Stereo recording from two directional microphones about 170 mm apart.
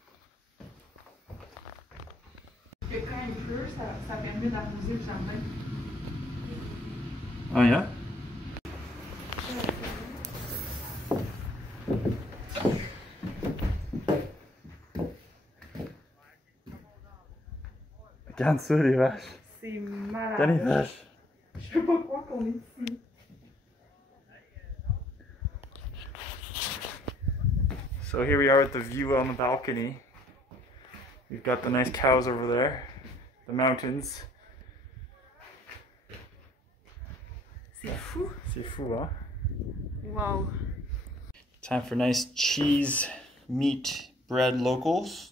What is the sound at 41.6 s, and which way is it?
Speech, 5° left (ahead or behind).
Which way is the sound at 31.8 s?
20° left (ahead or behind).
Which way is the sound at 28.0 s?
10° left (ahead or behind).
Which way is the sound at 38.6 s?
30° left (ahead or behind).